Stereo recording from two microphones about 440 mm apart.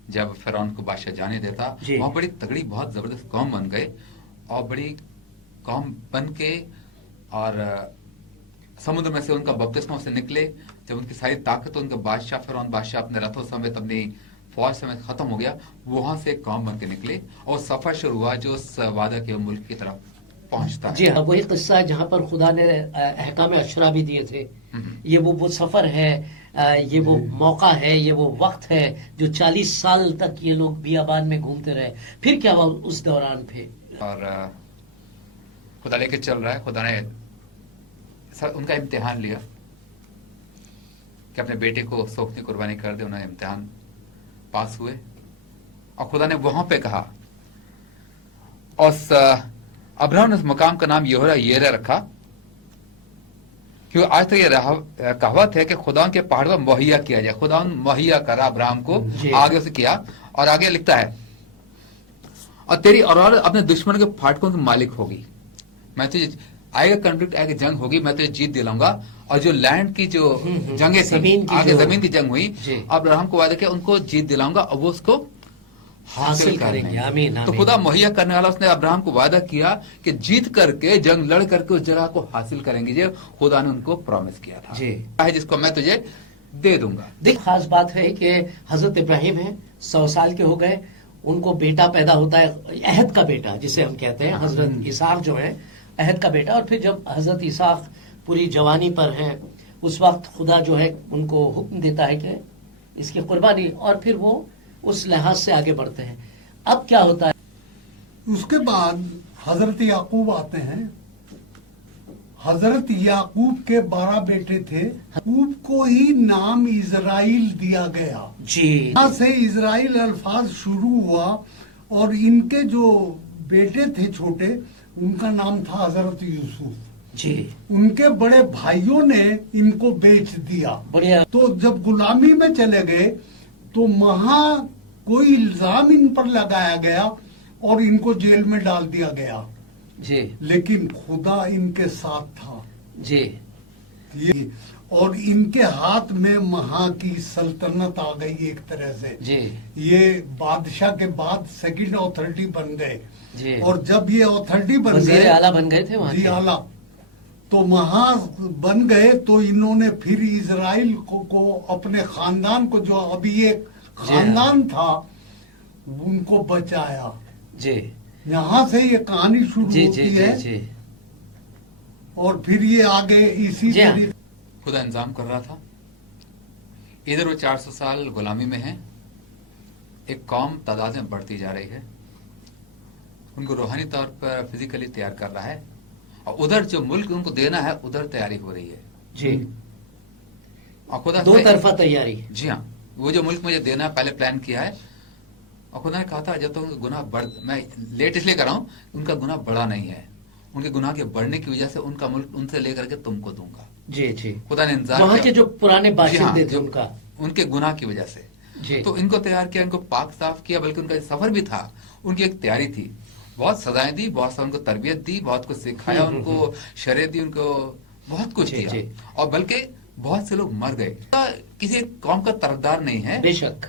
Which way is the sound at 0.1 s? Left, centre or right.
Left.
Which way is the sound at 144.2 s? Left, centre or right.
Right.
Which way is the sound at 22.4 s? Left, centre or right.
Right.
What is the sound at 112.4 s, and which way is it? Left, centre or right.
Speech, right.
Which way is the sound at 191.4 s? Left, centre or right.
Right.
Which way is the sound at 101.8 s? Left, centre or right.
Right.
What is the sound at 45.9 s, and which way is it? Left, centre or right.
A man's voice, left.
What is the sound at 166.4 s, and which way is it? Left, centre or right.
Speech, right.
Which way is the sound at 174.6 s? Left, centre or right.
Left.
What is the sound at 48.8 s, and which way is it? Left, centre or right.
A man's voice, left.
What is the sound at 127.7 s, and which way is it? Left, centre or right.
Speech, right.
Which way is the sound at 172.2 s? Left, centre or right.
Right.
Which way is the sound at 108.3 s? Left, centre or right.
Right.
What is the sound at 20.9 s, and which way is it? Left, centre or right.
Speech, right.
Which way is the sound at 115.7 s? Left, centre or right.
Right.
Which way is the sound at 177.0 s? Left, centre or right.
Left.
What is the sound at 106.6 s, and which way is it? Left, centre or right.
A man's voice, right.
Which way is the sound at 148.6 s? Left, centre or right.
Right.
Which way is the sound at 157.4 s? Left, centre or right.
Right.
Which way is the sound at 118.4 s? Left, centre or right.
Right.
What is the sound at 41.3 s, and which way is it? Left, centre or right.
A man's voice, left.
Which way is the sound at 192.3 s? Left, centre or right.
Left.